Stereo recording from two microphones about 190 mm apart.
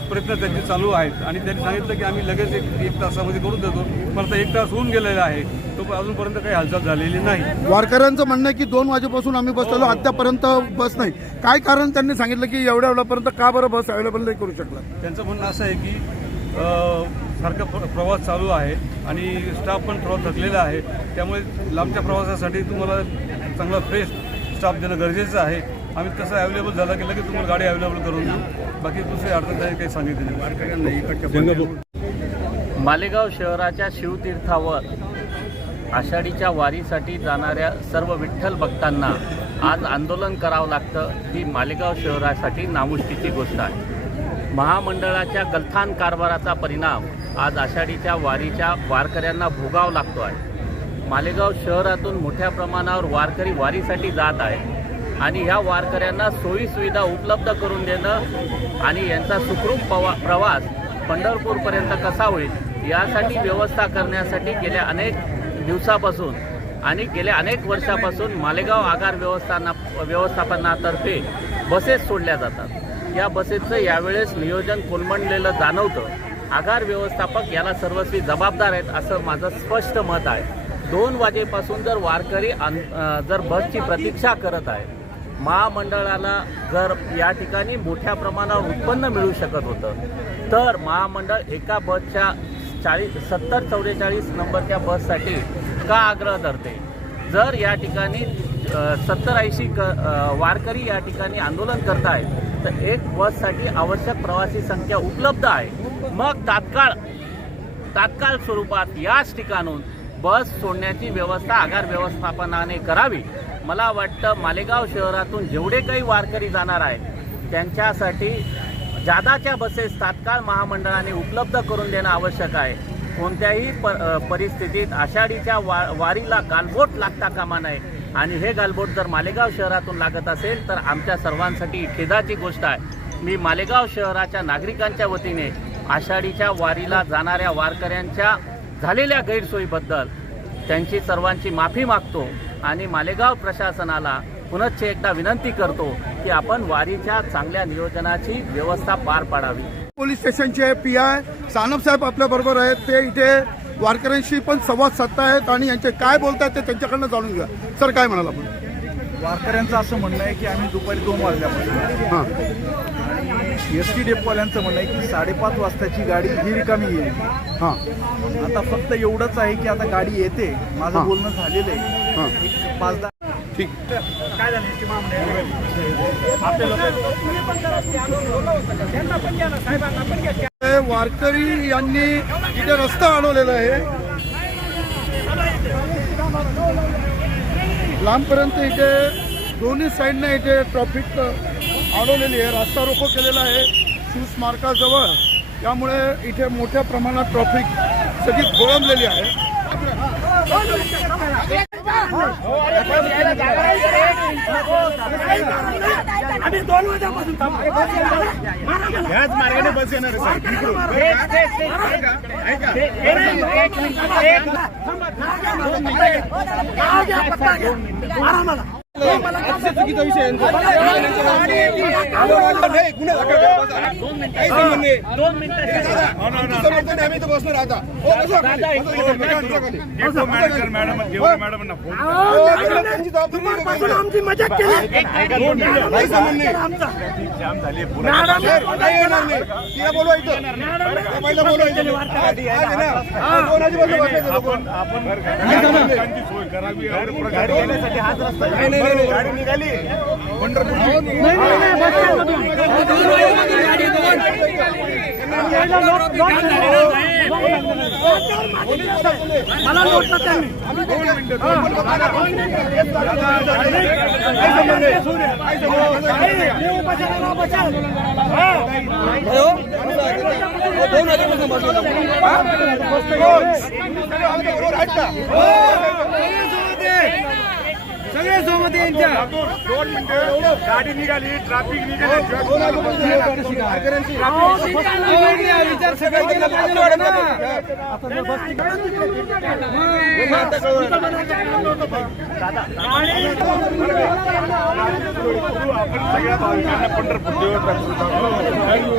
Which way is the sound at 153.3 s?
Centre (ahead or behind).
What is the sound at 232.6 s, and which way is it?
Speech, 5° right (ahead or behind).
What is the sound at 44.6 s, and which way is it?
Speech, centre (ahead or behind).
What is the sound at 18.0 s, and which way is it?
Speech, 5° right (ahead or behind).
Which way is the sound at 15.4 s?
20° right (ahead or behind).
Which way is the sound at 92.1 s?
10° left (ahead or behind).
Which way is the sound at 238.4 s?
40° right (ahead or behind).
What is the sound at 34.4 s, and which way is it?
Speech, 15° left (ahead or behind).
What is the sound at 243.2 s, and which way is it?
Speech, 5° left (ahead or behind).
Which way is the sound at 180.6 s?
Centre (ahead or behind).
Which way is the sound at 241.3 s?
45° right (ahead or behind).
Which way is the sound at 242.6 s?
15° right (ahead or behind).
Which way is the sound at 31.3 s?
70° left (ahead or behind).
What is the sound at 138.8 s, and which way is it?
Speech, 5° left (ahead or behind).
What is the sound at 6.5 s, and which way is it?
Speech, 10° right (ahead or behind).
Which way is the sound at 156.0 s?
Centre (ahead or behind).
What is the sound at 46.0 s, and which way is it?
Speech, centre (ahead or behind).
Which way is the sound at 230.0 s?
5° right (ahead or behind).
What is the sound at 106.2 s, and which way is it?
Speech, centre (ahead or behind).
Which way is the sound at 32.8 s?
5° left (ahead or behind).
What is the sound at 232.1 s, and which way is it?
Speech, 10° left (ahead or behind).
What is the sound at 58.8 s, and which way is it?
Speech, 5° left (ahead or behind).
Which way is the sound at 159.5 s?
Centre (ahead or behind).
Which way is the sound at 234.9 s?
35° left (ahead or behind).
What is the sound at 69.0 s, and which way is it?
Speech, 5° left (ahead or behind).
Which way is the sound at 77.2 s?
Centre (ahead or behind).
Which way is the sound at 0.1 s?
5° right (ahead or behind).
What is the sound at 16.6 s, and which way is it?
Speech, 10° right (ahead or behind).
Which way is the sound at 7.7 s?
15° left (ahead or behind).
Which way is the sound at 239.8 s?
20° right (ahead or behind).